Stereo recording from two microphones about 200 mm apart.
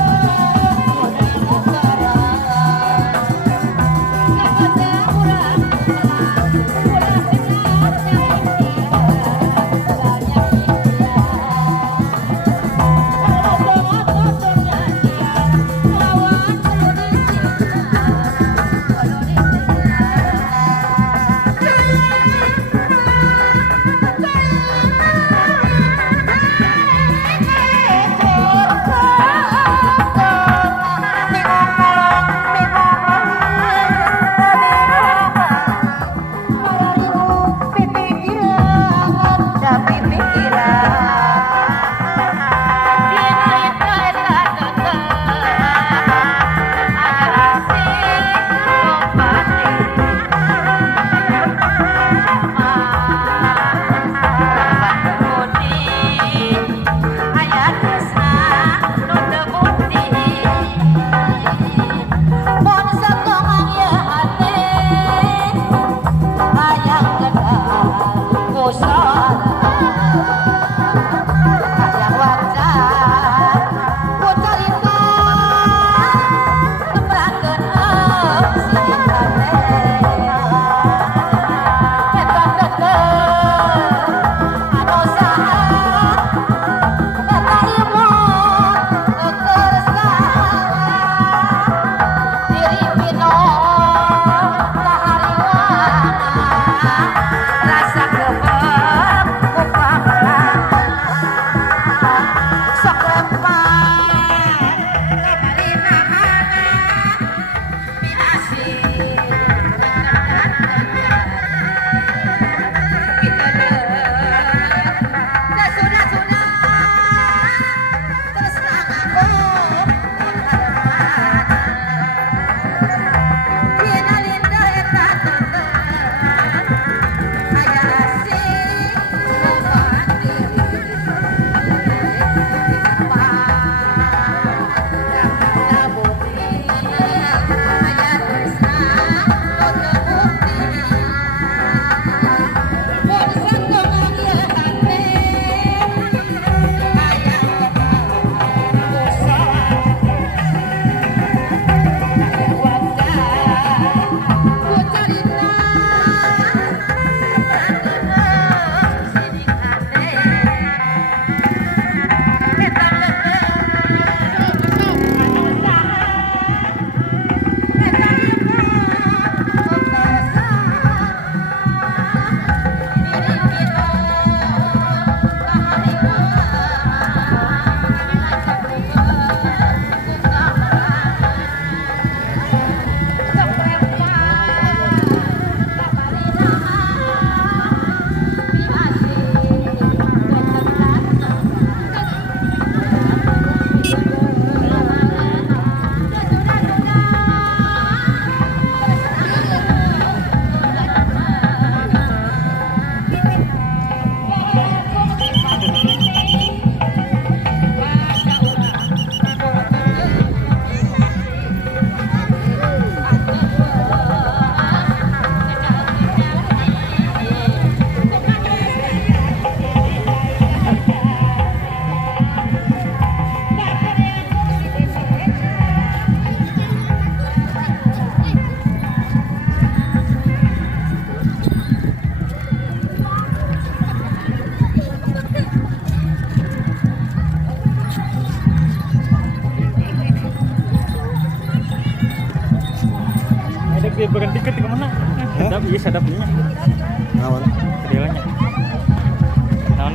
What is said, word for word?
Berhenti ke mana? Sedap, iya sedapnya. Nawan. Kedelanya.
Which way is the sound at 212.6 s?
60° left (ahead or behind).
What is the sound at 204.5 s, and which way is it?
Music, 45° left (ahead or behind).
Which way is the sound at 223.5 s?
35° left (ahead or behind).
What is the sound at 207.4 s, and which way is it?
Music, 50° left (ahead or behind).